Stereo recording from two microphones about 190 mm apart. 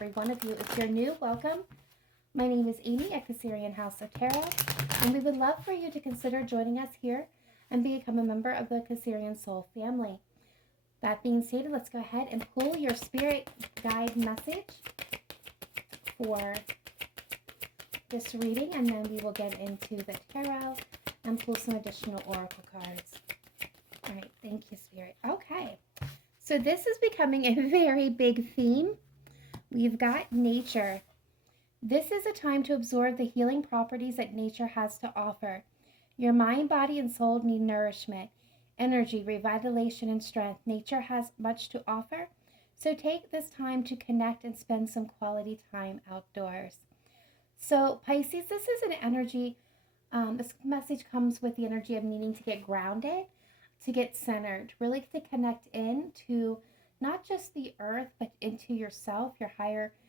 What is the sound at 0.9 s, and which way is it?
A woman's voice, 55° right (ahead or behind).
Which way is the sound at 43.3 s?
55° right (ahead or behind).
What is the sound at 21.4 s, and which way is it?
Speech, 25° right (ahead or behind).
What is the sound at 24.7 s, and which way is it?
Speech, 55° right (ahead or behind).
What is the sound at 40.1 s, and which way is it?
A woman's voice, 55° right (ahead or behind).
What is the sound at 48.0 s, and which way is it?
A woman's voice, 45° right (ahead or behind).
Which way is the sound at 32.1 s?
45° right (ahead or behind).